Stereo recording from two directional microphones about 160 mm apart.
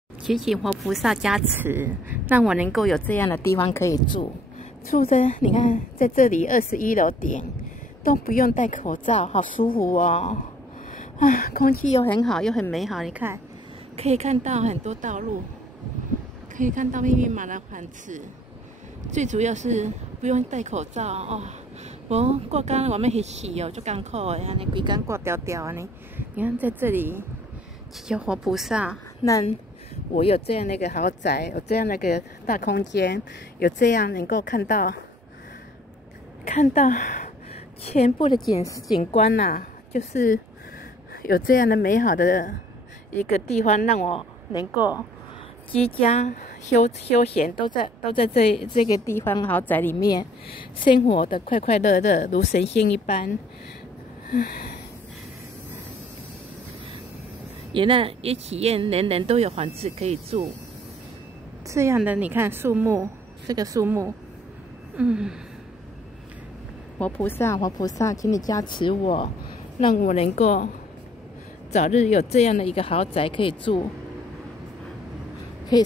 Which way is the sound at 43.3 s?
45° left (ahead or behind).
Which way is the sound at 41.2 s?
65° left (ahead or behind).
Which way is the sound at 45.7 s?
40° left (ahead or behind).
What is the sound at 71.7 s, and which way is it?
Speech, 45° left (ahead or behind).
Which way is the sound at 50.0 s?
25° left (ahead or behind).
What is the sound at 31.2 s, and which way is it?
A woman's voice, 90° left.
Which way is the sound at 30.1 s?
40° left (ahead or behind).